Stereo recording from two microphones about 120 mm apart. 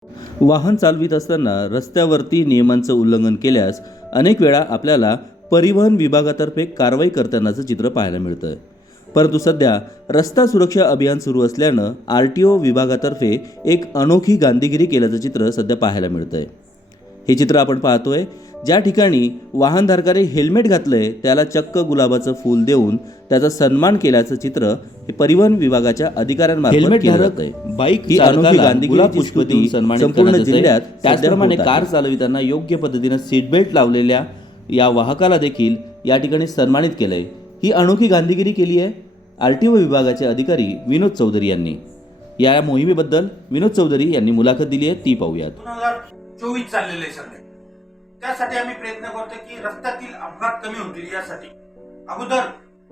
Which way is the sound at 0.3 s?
30° left (ahead or behind).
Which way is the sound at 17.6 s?
30° left (ahead or behind).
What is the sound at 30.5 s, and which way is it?
A man's voice, 30° left (ahead or behind).